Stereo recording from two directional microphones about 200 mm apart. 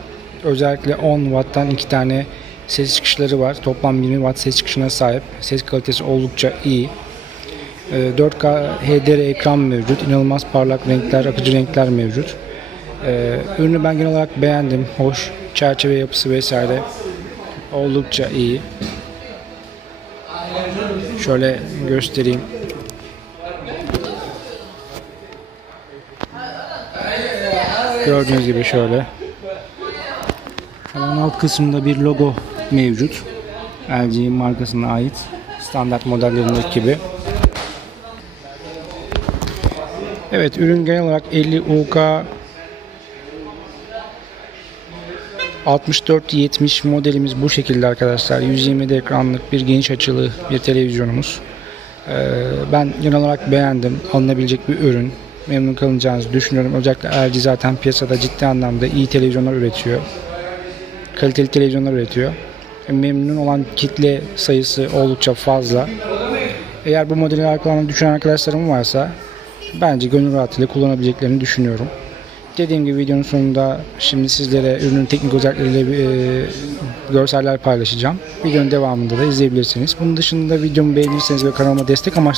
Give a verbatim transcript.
Özellikle on watttan iki tane ses çıkışları var. Toplam yirmi watt ses çıkışına sahip. Ses kalitesi oldukça iyi. dört K H D R ekran mevcut. İnanılmaz parlak renkler, akıcı renkler mevcut. Ürünü ben genel olarak beğendim. Hoş. Çerçeve yapısı vesaire oldukça iyi. Şöyle göstereyim. Gördüğünüz gibi şöyle. Hemen alt kısmında bir logo mevcut. L G markasına ait. Standart modellerindeki gibi. Evet, ürün genel olarak elli U K altmış dört yetmiş modelimiz bu şekilde arkadaşlar. yüz yirmi ekranlık bir geniş açılı bir televizyonumuz. Ben genel olarak beğendim. Alınabilecek bir ürün. Memnun kalacağınızı düşünüyorum. Özellikle L G zaten piyasada ciddi anlamda iyi televizyonlar üretiyor. Kaliteli televizyonlar üretiyor. Memnun olan kitle sayısı oldukça fazla. Eğer bu modeli almayı düşünen arkadaşlarım varsa bence gönül rahatlığıyla kullanabileceklerini düşünüyorum. Dediğim gibi videonun sonunda şimdi sizlere ürünün teknik özellikleriyle e, görseller paylaşacağım. Videonun devamında da izleyebilirsiniz. Bunun dışında videomu beğenirseniz ve kanalıma destek amaçlı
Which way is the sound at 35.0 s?
10° left (ahead or behind).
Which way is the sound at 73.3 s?
20° right (ahead or behind).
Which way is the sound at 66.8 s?
5° left (ahead or behind).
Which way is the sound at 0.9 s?
30° right (ahead or behind).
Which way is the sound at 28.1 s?
5° right (ahead or behind).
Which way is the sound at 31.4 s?
Centre (ahead or behind).